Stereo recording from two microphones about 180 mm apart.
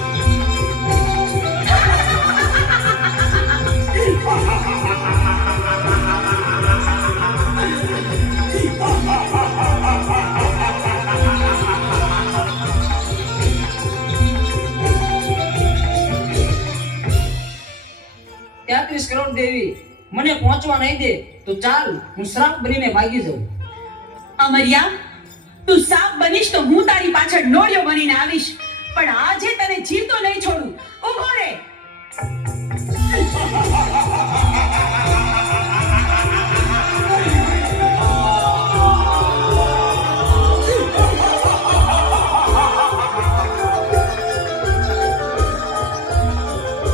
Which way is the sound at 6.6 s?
50° right (ahead or behind).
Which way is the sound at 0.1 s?
45° right (ahead or behind).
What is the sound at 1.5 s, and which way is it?
Music, 50° right (ahead or behind).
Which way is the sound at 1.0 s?
25° right (ahead or behind).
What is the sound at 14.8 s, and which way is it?
Music, 45° right (ahead or behind).